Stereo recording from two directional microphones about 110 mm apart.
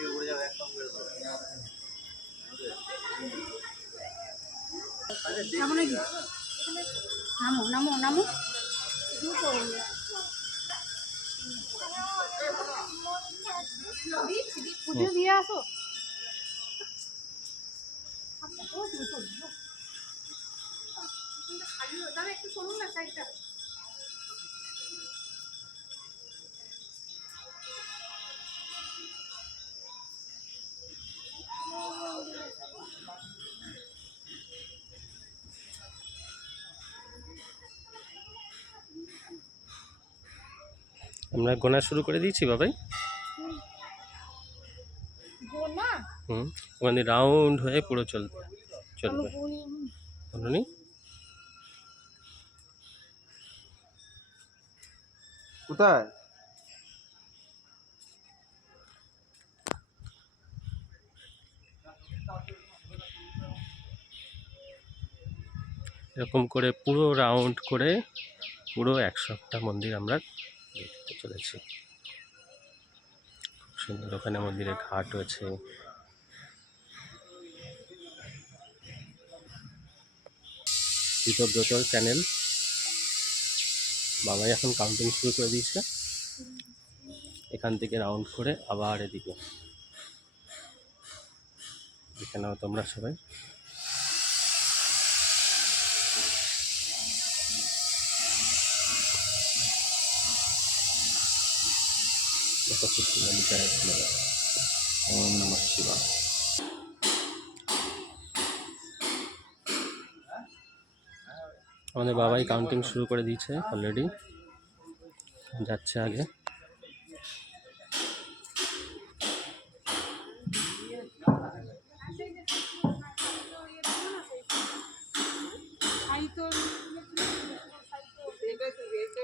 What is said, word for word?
নামো নামো নামো পুজো দিয়ে আসো। একটু শুনুন না সাইডটা। আমরা গোনা শুরু করে দিয়েছি বাবাই। গোনা হুম ওখানে রাউন্ড হয়ে পুরো চলবে চলবে বলুনি। কোথায় এরকম করে পুরো রাউন্ড করে পুরো এক সপ্তাহ মন্দির আমরা দেখতে চলেছি। খুব সুন্দর ওখানে মন্দিরের ঘাট রয়েছে। দীপব্রত চ্যানেল বাবাই এখন কাউন্টিং শুরু করে দিয়েছে। এখান থেকে রাউন্ড করে আবার এদিকে দেখে নাও তোমরা সবাই। ओम नमः शिवाय। আমাদের বাবাই কাউন্টিং শুরু করে দিয়েছে অলরেডি, যাচ্ছে আগে।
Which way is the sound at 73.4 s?
Centre (ahead or behind).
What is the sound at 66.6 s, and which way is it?
Speech, 5° right (ahead or behind).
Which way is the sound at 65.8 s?
15° right (ahead or behind).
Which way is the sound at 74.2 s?
5° left (ahead or behind).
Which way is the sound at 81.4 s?
25° right (ahead or behind).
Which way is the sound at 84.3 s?
30° right (ahead or behind).